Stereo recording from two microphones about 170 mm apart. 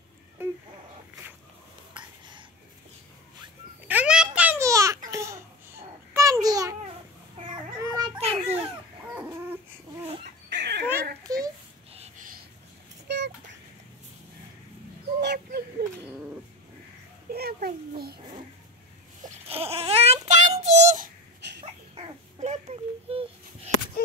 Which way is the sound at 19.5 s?
35° right (ahead or behind).